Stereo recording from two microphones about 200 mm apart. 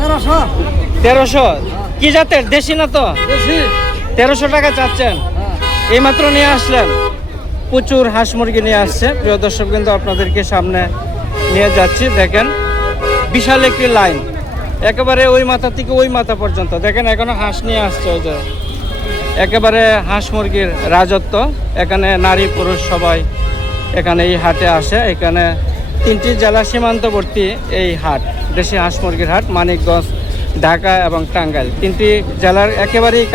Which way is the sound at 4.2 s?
5° left (ahead or behind).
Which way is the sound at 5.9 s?
Centre (ahead or behind).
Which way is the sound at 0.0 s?
Centre (ahead or behind).